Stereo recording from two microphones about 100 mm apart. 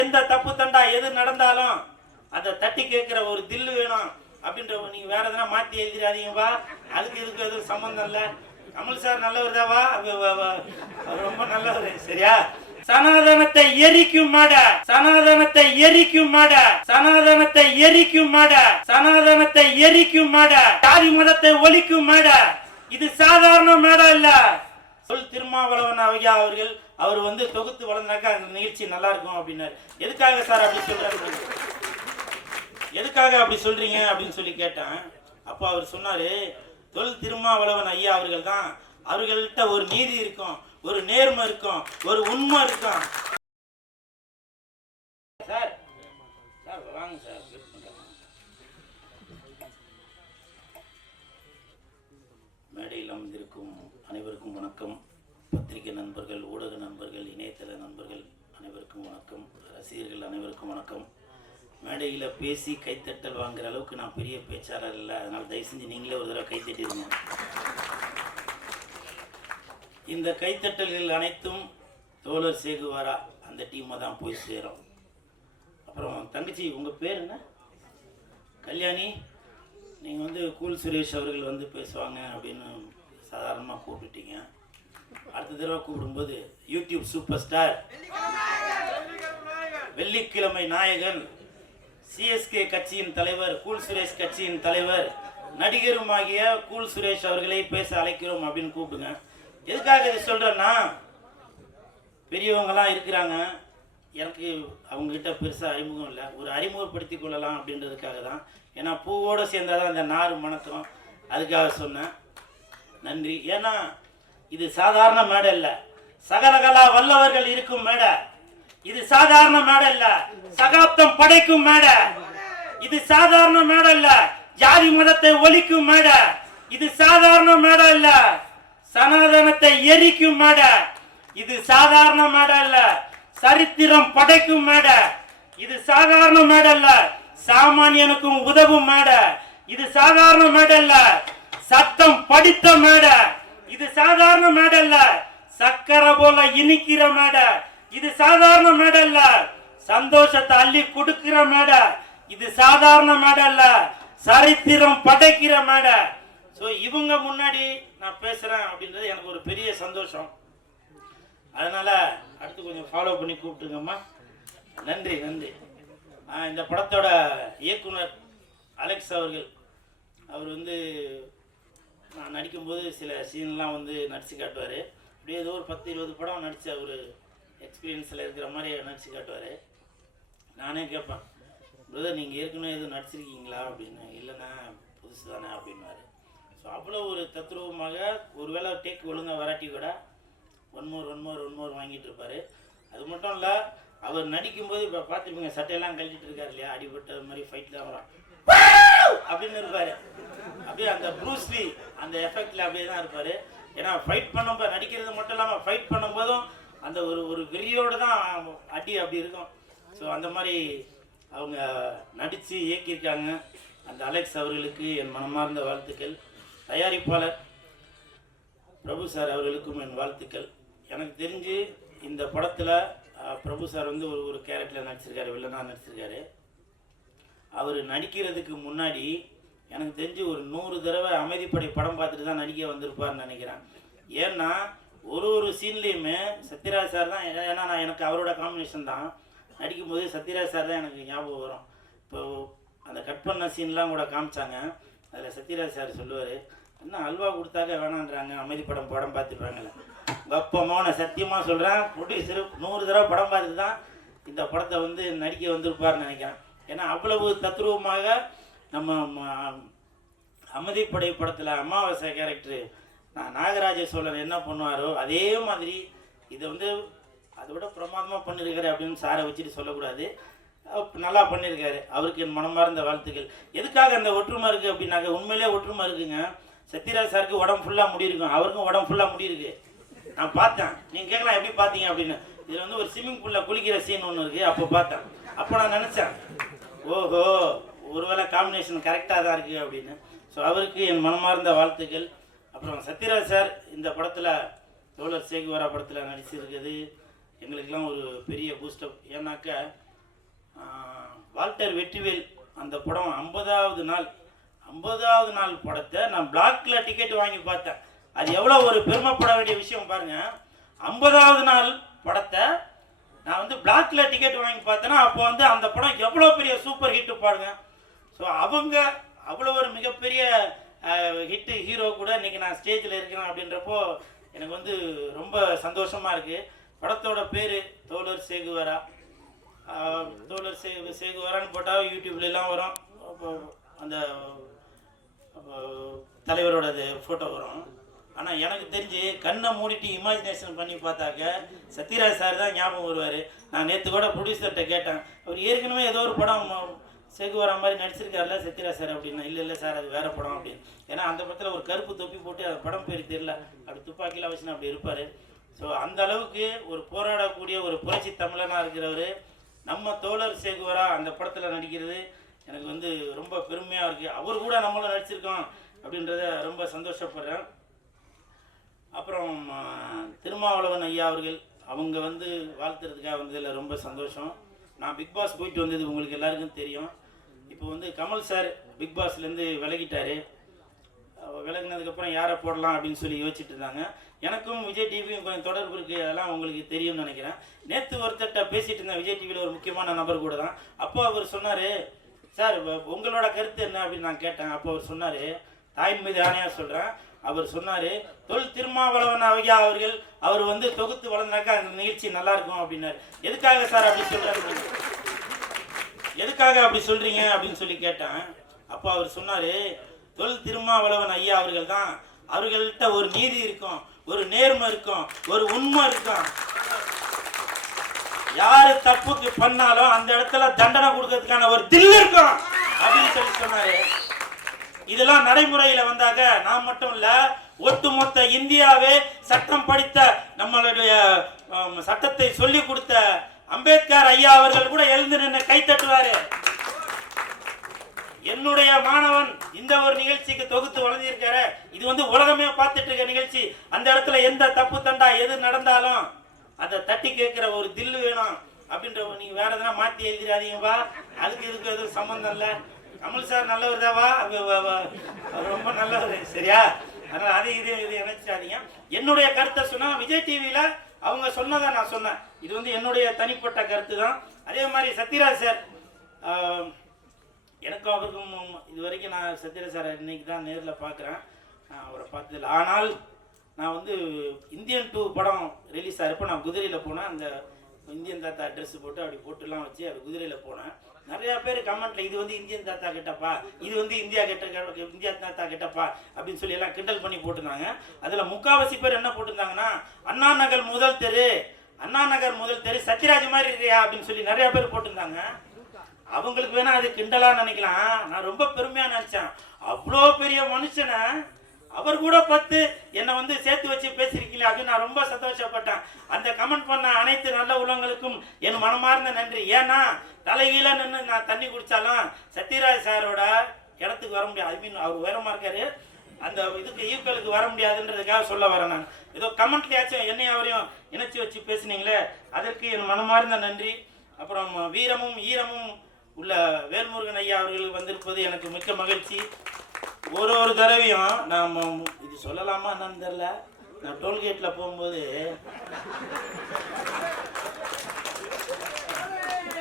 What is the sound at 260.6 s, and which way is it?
A man's voice, 15° right (ahead or behind).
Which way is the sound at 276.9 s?
15° right (ahead or behind).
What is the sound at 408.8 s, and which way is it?
Speech, 30° left (ahead or behind).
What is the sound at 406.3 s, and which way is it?
Speech, 30° left (ahead or behind).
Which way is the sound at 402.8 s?
45° left (ahead or behind).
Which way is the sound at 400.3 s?
15° right (ahead or behind).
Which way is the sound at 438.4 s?
40° left (ahead or behind).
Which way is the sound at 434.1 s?
30° left (ahead or behind).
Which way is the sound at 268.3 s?
15° right (ahead or behind).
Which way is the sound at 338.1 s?
35° left (ahead or behind).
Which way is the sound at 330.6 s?
40° left (ahead or behind).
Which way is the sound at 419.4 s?
40° left (ahead or behind).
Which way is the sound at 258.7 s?
45° left (ahead or behind).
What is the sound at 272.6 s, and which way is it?
A man's voice, 15° right (ahead or behind).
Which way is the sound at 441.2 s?
40° left (ahead or behind).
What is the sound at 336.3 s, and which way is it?
Speech, 30° left (ahead or behind).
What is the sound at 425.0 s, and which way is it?
Speech, 35° left (ahead or behind).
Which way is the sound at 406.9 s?
40° left (ahead or behind).